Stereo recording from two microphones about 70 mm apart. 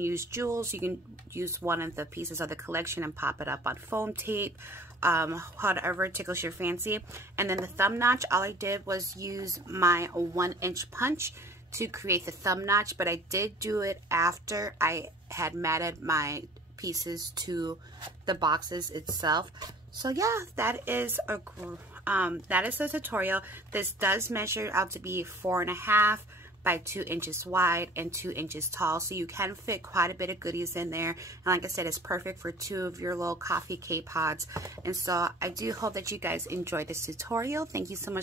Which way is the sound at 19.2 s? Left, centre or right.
Right.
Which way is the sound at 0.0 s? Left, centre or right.
Right.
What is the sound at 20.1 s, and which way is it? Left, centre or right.
Speech, right.